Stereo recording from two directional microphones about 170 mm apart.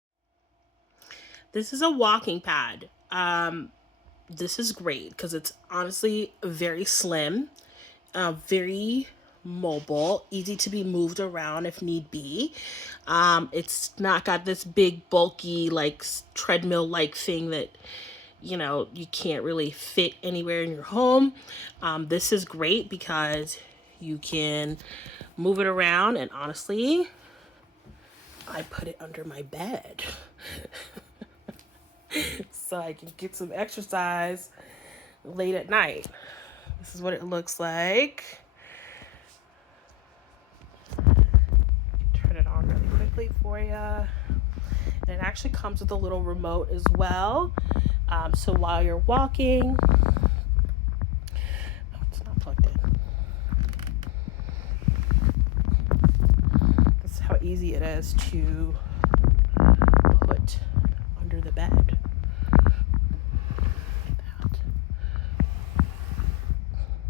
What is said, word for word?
This is a walking pad. Um, this is great because it's honestly very slim, uh, very mobile, easy to be moved around if need be. Um, it's not got this big bulky like treadmill like thing that, you know, you can't really fit anywhere in your home. Um, this is great because you can move it around, and honestly, I put it under my bed so I can get some exercise late at night. This is what it looks like. Turn it on really quickly for you. And it actually comes with a little remote as well. Um, so while you're walking, oh, it's not plugged in. This is how easy it is to put under the bed.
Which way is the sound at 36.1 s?
20° left (ahead or behind).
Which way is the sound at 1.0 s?
15° left (ahead or behind).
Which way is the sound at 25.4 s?
5° right (ahead or behind).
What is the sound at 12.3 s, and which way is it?
Speech, 20° left (ahead or behind).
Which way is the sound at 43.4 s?
10° right (ahead or behind).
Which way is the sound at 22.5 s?
15° left (ahead or behind).